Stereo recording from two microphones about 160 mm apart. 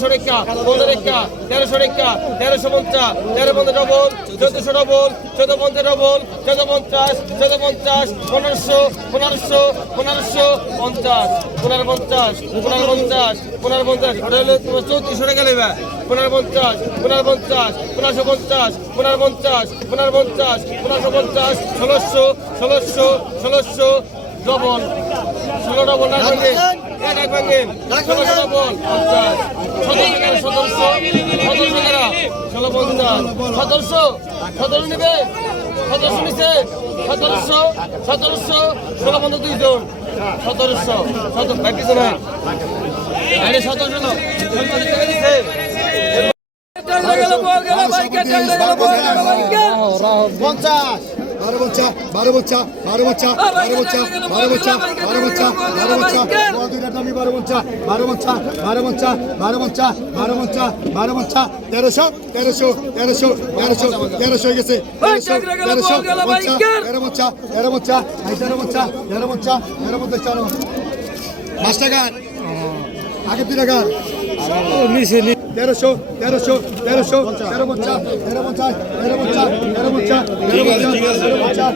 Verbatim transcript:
রেখা পনেরো রেখা তেরোশো রেখা তেরোশো পঞ্চাশ তেরো পঞ্চাশ ডবল চোদ্দশো ডবল চোদ্দ পঞ্চাশ ডবল চোদ্দ পঞ্চাশ চোদ্দ পঞ্চাশ পনেরোশো পনেরোশো পনেরোশো পঞ্চাশ পনেরো পঞ্চাশ পনেরো পঞ্চাশ পনেরো পঞ্চাশ ওটা হলো তোমার চৌত্রিশশো টাকা নেবে পনেরো পঞ্চাশ পনেরো পঞ্চাশ পনেরোশো পঞ্চাশ পনেরো পঞ্চাশ পনেরো পঞ্চাশ পনেরোশো পঞ্চাশ ষোলোশো ষোলোশো ষোলোশো ডবল ষোলো ডবল না ভাঙেন এক ভাঙেন ষোলোশো ডবল পঞ্চাশ সতেরোশো সতেরোশো টাকা ষোলো পঞ্চাশ সতেরোশো সতেরো নেবে সতেরোশো নিচে সতেরোশো সতেরোশো ষোলো পঞ্চাশ দুইজন সতেরোশো সতেরো ভাই পিছনে সতেরোশো পঞ্চাশ বারো বচ্চা বারো বচ্চা বারো বচ্চা বারো বচ্চা বারো বচ্চা বারো বচ্চা বারো বচ্চা দুইটার দামি বারো বচ্চা বারো বচ্চা বারো বচ্চা বারো বচ্চা বারো বচ্চা বারো বচ্চা তেরোশো তেরোশো তেরোশো তেরোশো তেরোশো হয়ে গেছে তেরোশো তেরোশো বচ্চা তেরো বচ্চা তেরো বচ্চা তেরো বচ্চা তেরো বচ্চা তেরো বচ্চা চালো পাঁচ টাকার আগে দুই টাকার তেরোশো তেরোশো তেরোশো তেরো পঞ্চাশ তেরো পঞ্চাশ তেরো পঞ্চাশ তেরো পঞ্চাশ তেরো পঞ্চাশ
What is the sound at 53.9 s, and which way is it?
A man's voice, 65° right (ahead or behind).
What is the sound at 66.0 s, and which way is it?
Speech, 5° right (ahead or behind).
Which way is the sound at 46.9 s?
5° right (ahead or behind).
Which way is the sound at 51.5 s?
60° right (ahead or behind).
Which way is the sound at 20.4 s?
15° left (ahead or behind).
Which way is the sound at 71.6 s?
70° right (ahead or behind).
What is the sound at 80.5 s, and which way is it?
A man's voice, 65° right (ahead or behind).